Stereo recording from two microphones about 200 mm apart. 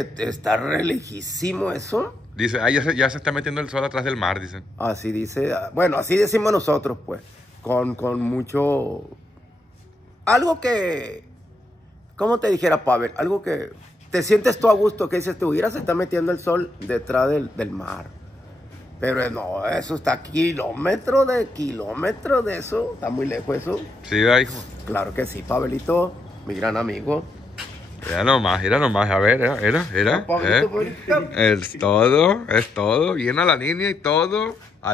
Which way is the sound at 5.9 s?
15° right (ahead or behind).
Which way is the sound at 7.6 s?
10° left (ahead or behind).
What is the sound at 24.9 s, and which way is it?
Speech, 10° left (ahead or behind).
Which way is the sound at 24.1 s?
Centre (ahead or behind).